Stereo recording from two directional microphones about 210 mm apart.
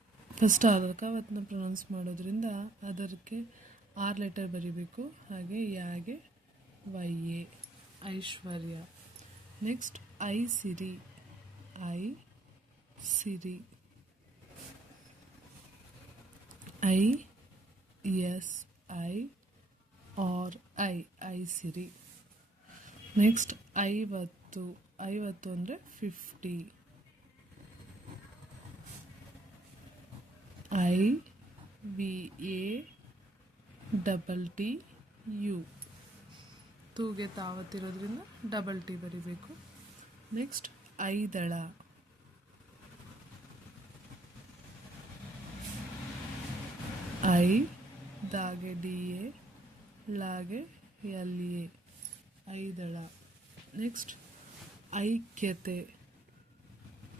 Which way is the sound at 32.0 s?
40° right (ahead or behind).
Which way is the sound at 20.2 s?
35° right (ahead or behind).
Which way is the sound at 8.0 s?
25° right (ahead or behind).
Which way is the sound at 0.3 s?
40° right (ahead or behind).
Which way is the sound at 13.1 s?
35° right (ahead or behind).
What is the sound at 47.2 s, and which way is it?
Speech, 40° right (ahead or behind).